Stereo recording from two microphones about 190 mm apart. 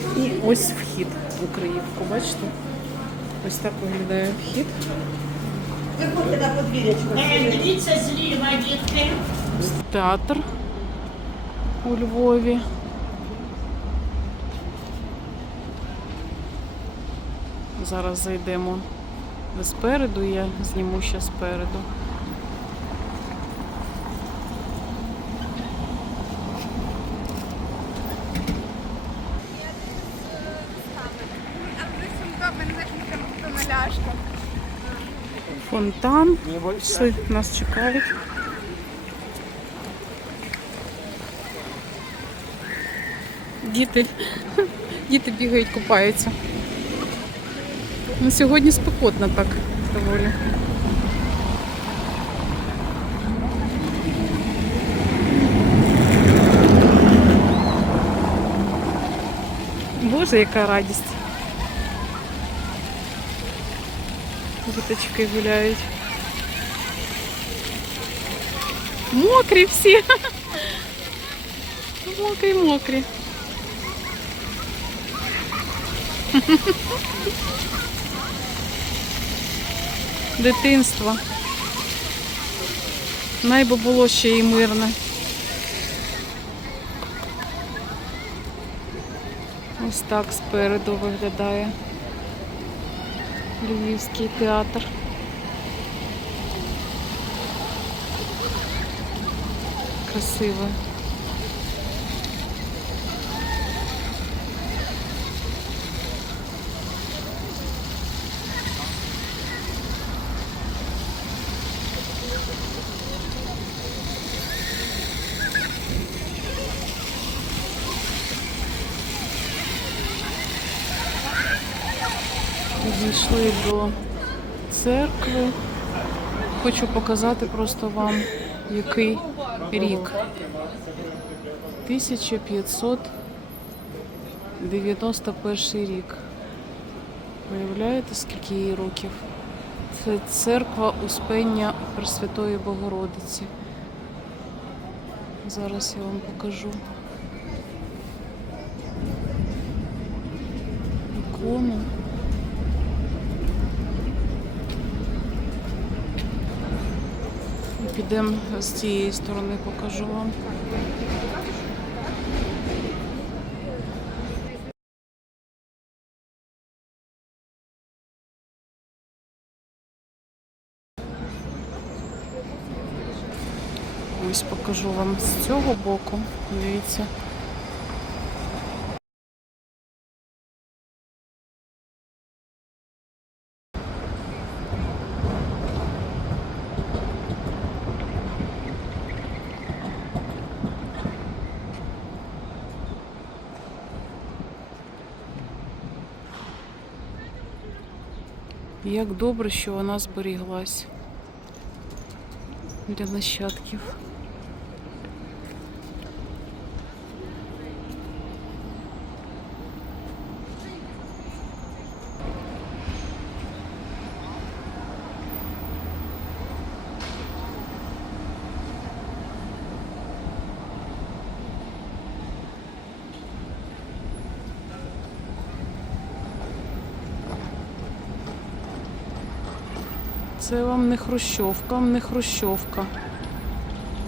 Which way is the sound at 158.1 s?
Centre (ahead or behind).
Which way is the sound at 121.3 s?
Centre (ahead or behind).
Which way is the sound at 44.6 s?
15° right (ahead or behind).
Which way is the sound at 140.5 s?
5° right (ahead or behind).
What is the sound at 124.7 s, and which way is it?
Speech, 5° right (ahead or behind).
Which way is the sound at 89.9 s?
Centre (ahead or behind).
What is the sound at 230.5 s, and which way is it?
Speech, centre (ahead or behind).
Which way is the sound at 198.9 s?
5° right (ahead or behind).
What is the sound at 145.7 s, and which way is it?
Speech, centre (ahead or behind).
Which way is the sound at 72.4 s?
Centre (ahead or behind).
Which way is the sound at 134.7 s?
5° right (ahead or behind).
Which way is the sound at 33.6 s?
20° right (ahead or behind).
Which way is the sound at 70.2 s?
Centre (ahead or behind).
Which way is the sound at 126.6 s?
5° right (ahead or behind).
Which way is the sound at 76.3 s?
Centre (ahead or behind).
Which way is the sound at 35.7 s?
15° right (ahead or behind).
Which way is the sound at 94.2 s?
5° left (ahead or behind).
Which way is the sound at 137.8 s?
Centre (ahead or behind).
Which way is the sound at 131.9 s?
5° right (ahead or behind).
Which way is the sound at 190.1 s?
25° right (ahead or behind).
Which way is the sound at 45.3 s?
20° right (ahead or behind).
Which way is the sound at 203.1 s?
5° left (ahead or behind).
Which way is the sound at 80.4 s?
Centre (ahead or behind).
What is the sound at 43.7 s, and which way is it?
Speech, 30° right (ahead or behind).